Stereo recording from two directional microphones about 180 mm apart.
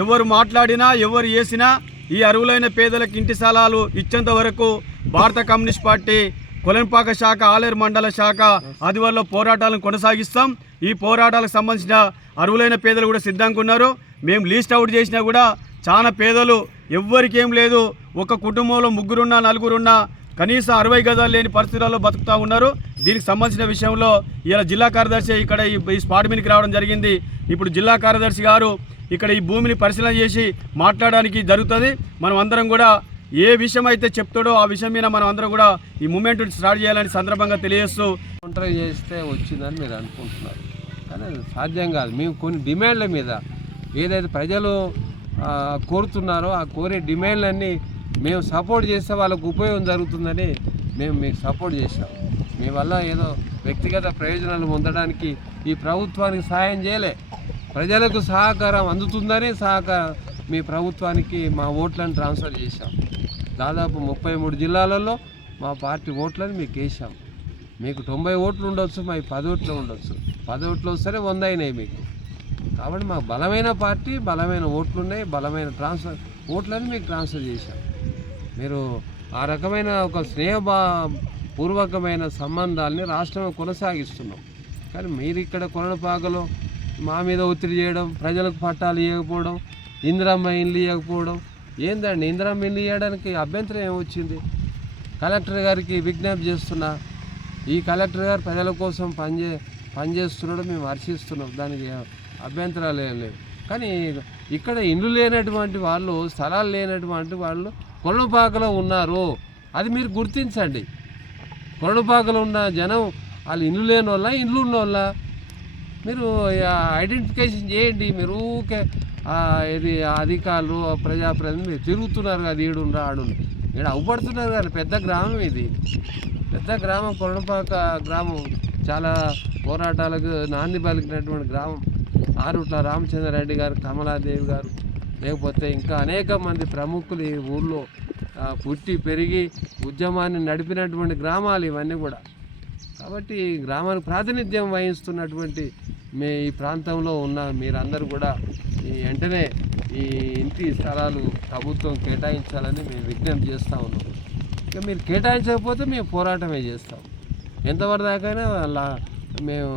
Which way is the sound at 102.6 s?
30° left (ahead or behind).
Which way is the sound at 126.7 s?
30° left (ahead or behind).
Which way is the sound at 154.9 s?
25° left (ahead or behind).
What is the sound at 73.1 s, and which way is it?
Speech, 30° left (ahead or behind).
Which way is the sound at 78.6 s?
35° left (ahead or behind).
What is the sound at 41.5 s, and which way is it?
Speech, 30° left (ahead or behind).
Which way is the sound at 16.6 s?
20° left (ahead or behind).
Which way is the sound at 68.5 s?
30° left (ahead or behind).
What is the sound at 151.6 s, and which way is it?
Speech, 30° left (ahead or behind).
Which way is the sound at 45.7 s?
35° left (ahead or behind).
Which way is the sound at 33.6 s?
30° left (ahead or behind).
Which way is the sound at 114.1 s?
30° left (ahead or behind).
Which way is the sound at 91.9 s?
30° left (ahead or behind).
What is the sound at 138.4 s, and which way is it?
Speech, 30° left (ahead or behind).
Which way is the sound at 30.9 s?
30° left (ahead or behind).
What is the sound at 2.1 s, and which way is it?
Speech, 25° left (ahead or behind).